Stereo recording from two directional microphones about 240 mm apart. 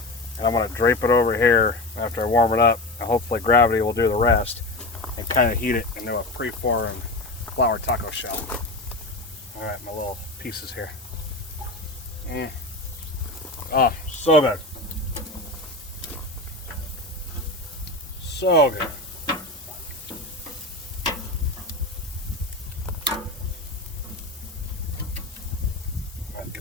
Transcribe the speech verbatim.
And I'm going to drape it over here after I warm it up, and hopefully gravity will do the rest and kind of heat it into a pre-formed flour taco shell. Alright, my little pieces here. Mm. Oh, so good. So good.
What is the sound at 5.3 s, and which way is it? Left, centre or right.
Speech, left.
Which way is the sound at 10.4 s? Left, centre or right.
Left.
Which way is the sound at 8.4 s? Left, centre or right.
Centre.